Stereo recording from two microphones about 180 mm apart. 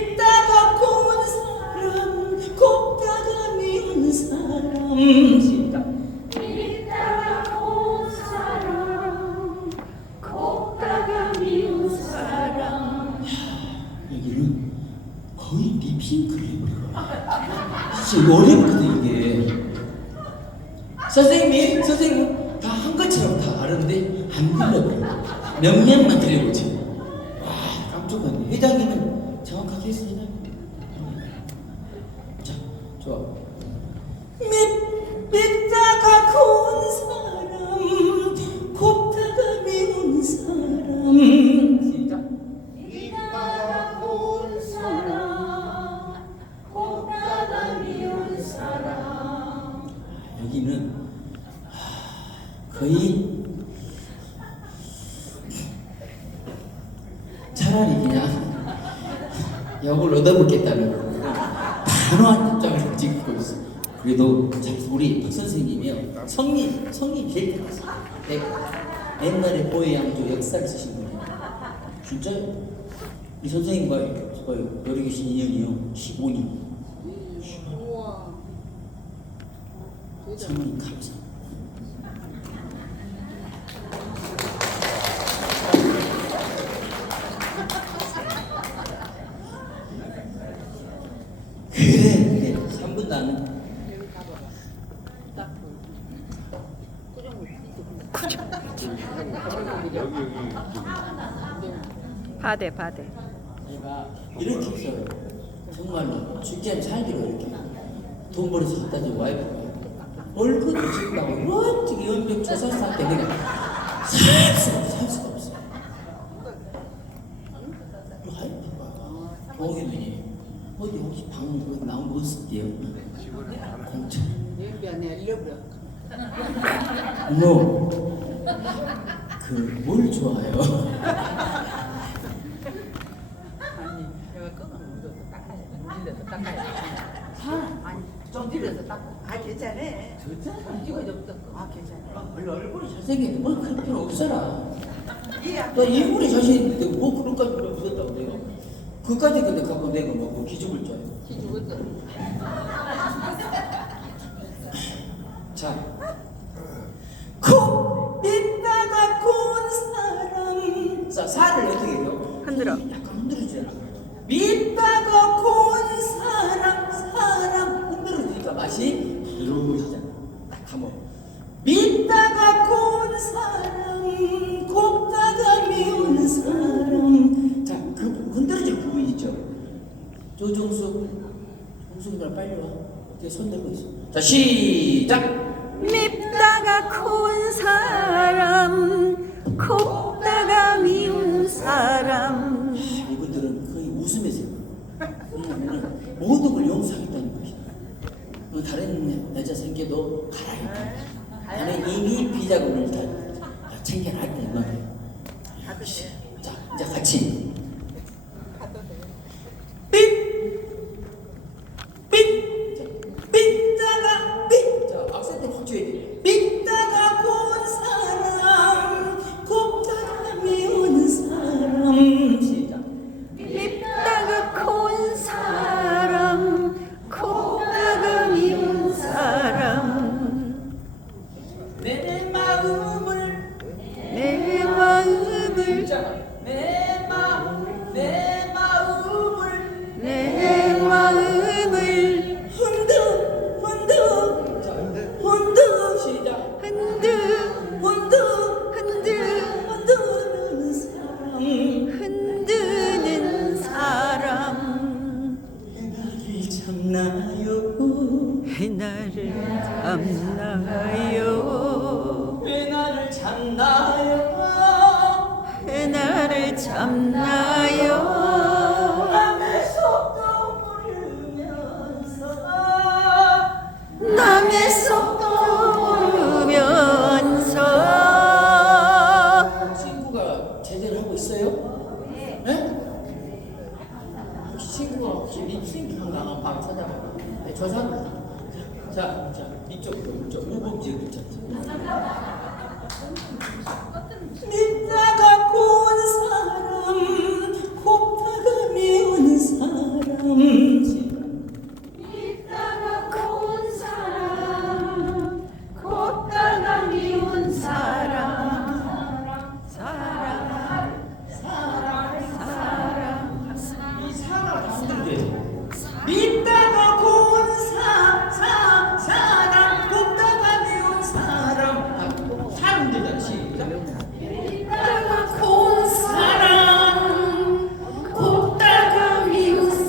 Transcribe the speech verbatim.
곱다가 고운 사람 곱다가 미운 사람 시작. 곱다가 고운 사람 곱다가 미운 사람. 여기는 거의 리핑크를 해버리고 진짜 어렵거든 이게. 선생님이 선생님 다 한 것처럼 다 아는데 안 불러버려. 명령만 들려오지. 와 깜짝 놀랐네. 회장님은 정확하게 했습니다. 자 좋아. 맵, 맵다가 고운 사람 곱다가 미운 사람 시작. 맵다가 고운 사람 곱다가 미운 사람. 여기는 거의 차라리 그냥 욕을 얻어먹겠다는 단호한 입장을 지키고 있어. 그래도 우리 박 선생님이요 성립 성립 제일 좋았어. 옛날에 보혜양조 역사를 쓰신 분이에요. 진짜요? 이 선생님과 여기 계신 인연이요 십오 년. 성님 감사. 그래 그래 삼 분 나는 바대 바대 제가 이렇게 했어요. 정말로 죽지 살기로 이렇게 돈 벌어서 갖다 준 와이프가 월급을 준다고 어떻게 연병 조사사한테 내가 살 수가 없어 살 수가 없어. 와이프가 동현이 어디 혹시 방 나온 거 없을게요? 공짜. 미안해, 알려버려. 어머, 그 뭘 좋아해요? 아니, 내가 끈을 묻어서 닦아야 돼. 문질러서 닦아야 돼. 아니, 좀 질러서 닦아. 아, 괜찮아. 괜찮아. 찍어줘부터. 아, 괜찮아. 원래 얼굴이 잘생겼는데 뭘 그럴 필요 없어라. 나 인물이 자신 있는데 뭐 그런까지 묻었다고 내가. 그까지 근데 갖고 내가 뭐 기죽을 줄 알고. 기죽을 줄 자, 코 있다가 고운 사람. 자, 살을 어떻게 해요? 흔들어. 약간 흔들어주잖아. 믿다가 고운 사람, 사람 흔들어주니까 맛이 부드러워지잖아. 딱 한번. 믿다가 고운 사람, 곱다가 미운 사람. 자, 그 흔들어질 부분 있죠. 조정숙 홍수기가 빨리 와. 뒤에 손 들고 있어. 자, 시작! 밉다가 고운 사람, 곱다가 미운 사람. 아, 이분들은 거의 웃으면서 모든 걸 용서하겠다는 것이다. 다른 여자 생겨도 가라니까. 나는 이미 비자금을 다 챙겨놨다 이 말이에요. 자, 이제 같이 삑! 삑! 자, 삑다가 삑! 자, 악센트 확 줘야 돼. 삑다가 고운 사람, 곱다가 미운 사람. 시작. 밉다가 고운 사람, 곱다가 미운 사람. 내 마음을 내 마음을 내 마음 내 마음을 내 마음을 흔들 흔들 흔들 시작 흔들 흔들 흔들 흔드는 사람 흔드는 사람. 나를 참나요 왜 나를 참나요 왜 나를 참나요 왜 나를 참나요 남의 속도 모르면서 남의 속도 모르면서. 친구가 제대로 하고 있어요? 네? 네? 혹시 친구가 혹시 립싱크 한번 방 찾아봐. 네, 저 사람. 자, 자, 이쪽으로, 이쪽, 우범지 그쪽. 밉다가 고운 사람, 곱다가 미운 사람. 밉다가 고운 사람, 곱다가 미운 사람. 사랑, 사랑, 사랑, 사랑. 이 사랑 다 들어줘야지. 밉다가 고운 사, 사, 사람, 곱다가 미운 사람. 사람 되잖아, 시작. 밉다가 고운 사람, 곱다가 미운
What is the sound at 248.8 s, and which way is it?
Choir, 5° right (ahead or behind).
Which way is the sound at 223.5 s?
10° right (ahead or behind).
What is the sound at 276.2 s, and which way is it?
Music, 5° right (ahead or behind).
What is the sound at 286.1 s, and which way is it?
Speech, 45° left (ahead or behind).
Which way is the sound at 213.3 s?
45° left (ahead or behind).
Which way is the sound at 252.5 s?
Centre (ahead or behind).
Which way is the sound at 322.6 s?
45° left (ahead or behind).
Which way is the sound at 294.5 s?
35° left (ahead or behind).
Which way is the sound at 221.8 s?
45° left (ahead or behind).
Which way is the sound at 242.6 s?
45° left (ahead or behind).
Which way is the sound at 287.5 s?
45° left (ahead or behind).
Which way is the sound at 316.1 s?
45° left (ahead or behind).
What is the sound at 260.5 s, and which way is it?
Music, centre (ahead or behind).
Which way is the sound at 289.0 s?
45° left (ahead or behind).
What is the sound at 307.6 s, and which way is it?
A capella, centre (ahead or behind).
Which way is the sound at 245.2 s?
45° left (ahead or behind).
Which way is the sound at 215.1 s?
45° left (ahead or behind).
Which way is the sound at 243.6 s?
45° left (ahead or behind).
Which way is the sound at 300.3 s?
45° left (ahead or behind).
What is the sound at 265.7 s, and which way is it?
Singing, centre (ahead or behind).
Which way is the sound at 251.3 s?
45° left (ahead or behind).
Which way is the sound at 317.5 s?
45° left (ahead or behind).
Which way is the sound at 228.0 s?
10° right (ahead or behind).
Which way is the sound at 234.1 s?
5° right (ahead or behind).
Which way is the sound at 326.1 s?
45° left (ahead or behind).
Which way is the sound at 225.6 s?
5° right (ahead or behind).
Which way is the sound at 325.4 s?
45° left (ahead or behind).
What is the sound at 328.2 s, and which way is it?
Music, 45° left (ahead or behind).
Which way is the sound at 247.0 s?
Centre (ahead or behind).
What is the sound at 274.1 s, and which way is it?
Female singing, centre (ahead or behind).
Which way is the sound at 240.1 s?
Centre (ahead or behind).